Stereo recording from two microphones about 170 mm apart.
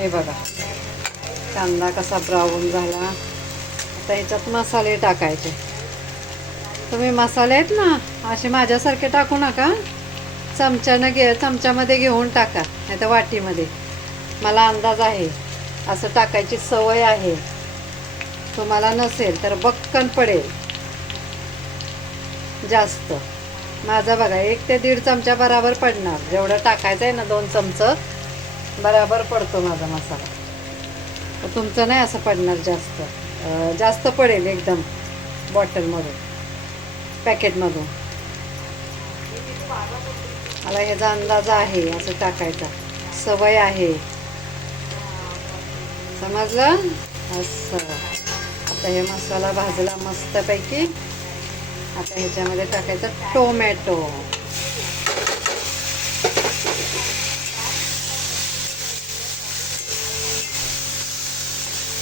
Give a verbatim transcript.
हे बघा कांदा कसा ब्राऊन झाला. आता याच्यात मसाले टाकायचे. तुम्ही मसाले आहेत ना असे माझ्यासारखे टाकू नका, चमच्यानं घे चमच्यामध्ये घेऊन टाका नाही तर वाटीमध्ये. मला अंदाज आहे असं टाकायची सवय आहे. तुम्हाला नसेल तर बक्कन पडेल जास्त. माझा बघा एक ते दीड चमचा बराबर पडणार. जेवढं टाकायचं आहे ना दोन चमचं बराबर पडतो माझा मसाला. तुमचं नाही असं पडणार जास्त, जास्त पडेल एकदम बॉटलमधून पॅकेटमधून. मला ह्याचा अंदाज आहे असं टाकायचा, सवय आहे. समजलं असं. आता हे मसाला भाजला मस्तपैकी. आता ह्याच्यामध्ये टाकायचं टोमॅटो.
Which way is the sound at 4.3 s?
10° right (ahead or behind).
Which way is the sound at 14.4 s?
10° right (ahead or behind).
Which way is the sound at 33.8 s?
15° right (ahead or behind).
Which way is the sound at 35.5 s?
20° right (ahead or behind).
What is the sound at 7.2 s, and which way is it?
A woman's voice, 15° right (ahead or behind).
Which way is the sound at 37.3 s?
15° right (ahead or behind).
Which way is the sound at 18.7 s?
20° right (ahead or behind).